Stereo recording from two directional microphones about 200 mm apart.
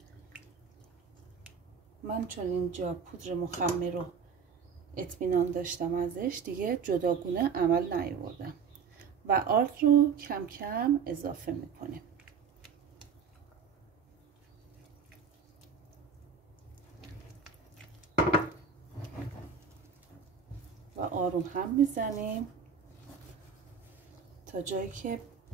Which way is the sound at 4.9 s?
40° right (ahead or behind).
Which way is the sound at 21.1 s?
40° right (ahead or behind).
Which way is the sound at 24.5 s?
40° right (ahead or behind).